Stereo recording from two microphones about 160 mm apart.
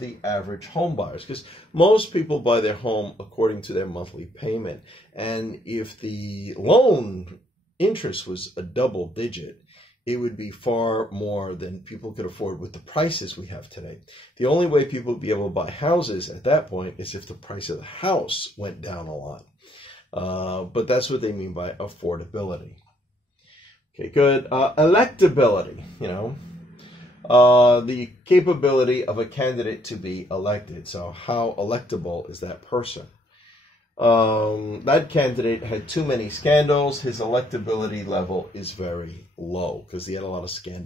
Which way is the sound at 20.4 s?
35° left (ahead or behind).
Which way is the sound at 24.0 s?
35° left (ahead or behind).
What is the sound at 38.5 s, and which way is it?
Speech, 40° left (ahead or behind).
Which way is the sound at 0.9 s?
35° left (ahead or behind).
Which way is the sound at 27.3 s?
35° left (ahead or behind).